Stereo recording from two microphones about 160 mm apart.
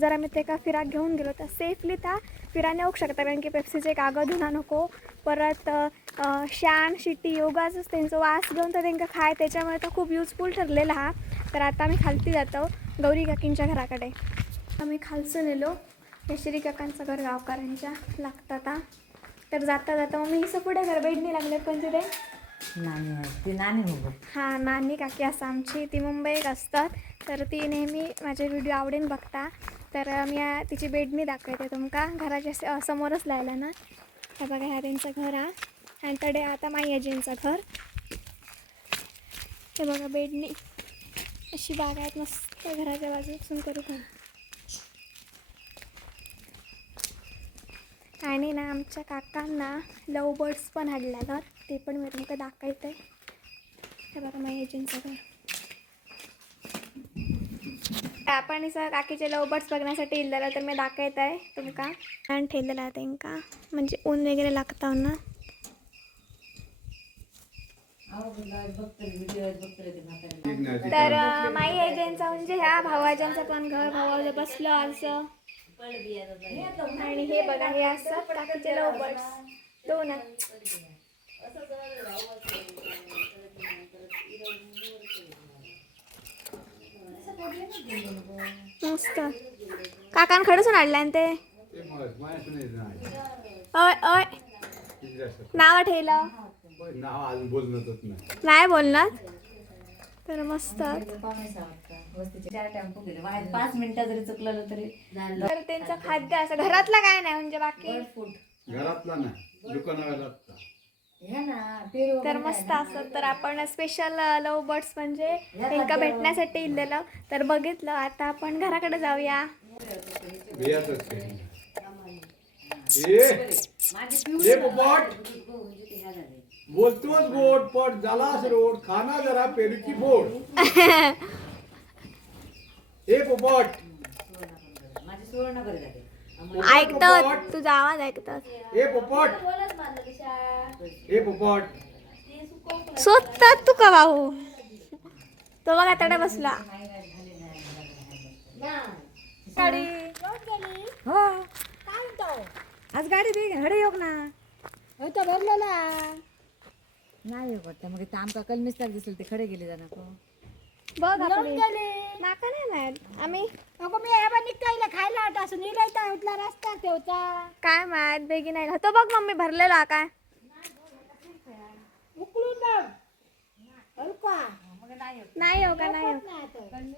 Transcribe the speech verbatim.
जर आम्ही ते का फिराक घेऊन गेलो तर सेफली त्या फिराने होऊ शकता, कारण की पेप्सीचे कागद धुना नको, परत शान शिटी योगाच त्यांचं वास घेऊन तर त्यांना खाय, त्याच्यामुळे तर खूप युजफुल ठरलेला हा. तर आता आम्ही खालती जातो गौरी काकींच्या घराकडे. आम्ही खालचं नेलो यशरी काकांचं घर गावकऱ्यांच्या लागतात हा. तर जाता जाता मग मी हिचं पुढे घर भेटणी लागले पण तिथे नानी ती नानी हो हां नानी काकी असं आमची, ती मुंबईत असतात. तर ती नेहमी माझे व्हिडिओ आवडीन बघता. तर मी तिची बेडणी दाखवते तुमका, घराच्या समोरच लायला ना. हे बघा ह्या त्यांचं घर हा, आणि तडे आता माई आजींचं घर. हे बघा बेडणी अशी बाग आहेत मस्त घराच्या बाजूपासून करू का. आणि ना आमच्या काकांना लव बर्ड्स पण हाडल्या घर, ते पण मी तुमका दाखवते. हे बघा माई आजींचं घर. आपण असं काकीचे लव बर्ड्स बघण्यासाठी इल्लेलं, तर मी दाखवत आहे तुमका. आणि ठेवलेलं आहे त्यांका, म्हणजे ऊन वगैरे लागतं ना. तर माई आजींचा म्हणजे ह्या भावाजांचं पण घर, भावाला बसलं असं. आणि हे बघा हे असतात काकीचे लव बर्ड्स दोन. मस्त काकान खडसून आणलाय ते. ओय ओय नाव ठेवलं नाही बोलणार. तर मस्त पाच मिनिटं जरी चुकलं तरी. तर त्यांचं खाद्य असं घरातलं काय नाही म्हणजे बाकी घरातलं नाही दुकानाला. तर मस्त असत. तर आपण स्पेशल लव बर्ड्स म्हणजे त्यांना भेटण्यासाठी इल्लेलं. तर बघितलं, आता आपण घराकडे जाऊया. बोलतोच बोट पट झाला रोड खाना जरा पेरूची फोड. ए पोपट ऐकतात तुझा आवाज ऐकतात. ए पोपट ए पोपट शोधतात तू का भाऊ. तो बघा तडे बसला गाडी. हो आज गाडी दे हडे योग ना होता भरलेला नाही होत. मग ते आमका कलमिस्तार दिसलं ते खडे गेले जाणार बघ आपले नाका नाही माहित. आम्ही नको मी ह्या निघतायला खायला आठ असं निघायचा उठला रस्ता ठेवता काय माहित बेगी नाही होतो बघ मम्मी भरलेला काय उकळून बघ हलका नाही हो का नाही.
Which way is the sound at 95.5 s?
10° left (ahead or behind).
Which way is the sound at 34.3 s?
35° right (ahead or behind).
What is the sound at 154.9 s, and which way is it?
Babbling, 30° left (ahead or behind).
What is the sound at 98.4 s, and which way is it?
A child's voice, centre (ahead or behind).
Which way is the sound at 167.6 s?
5° right (ahead or behind).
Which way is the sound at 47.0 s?
5° left (ahead or behind).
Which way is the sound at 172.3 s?
45° left (ahead or behind).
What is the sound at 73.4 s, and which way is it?
A woman's voice, 55° right (ahead or behind).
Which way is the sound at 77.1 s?
25° right (ahead or behind).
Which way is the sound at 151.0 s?
30° right (ahead or behind).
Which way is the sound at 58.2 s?
Centre (ahead or behind).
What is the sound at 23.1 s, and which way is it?
Speech, 20° left (ahead or behind).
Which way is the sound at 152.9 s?
50° right (ahead or behind).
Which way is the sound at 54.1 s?
50° right (ahead or behind).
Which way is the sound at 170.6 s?
15° right (ahead or behind).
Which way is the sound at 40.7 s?
60° left (ahead or behind).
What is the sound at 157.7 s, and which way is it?
Speech, 85° right.